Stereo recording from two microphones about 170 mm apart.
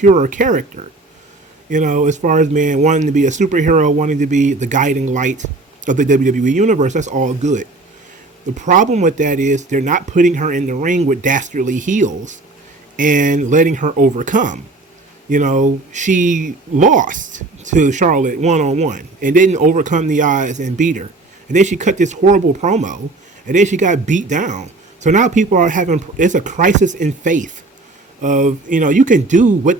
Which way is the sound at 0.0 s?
50° right (ahead or behind).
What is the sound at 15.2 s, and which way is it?
Speech, 50° right (ahead or behind).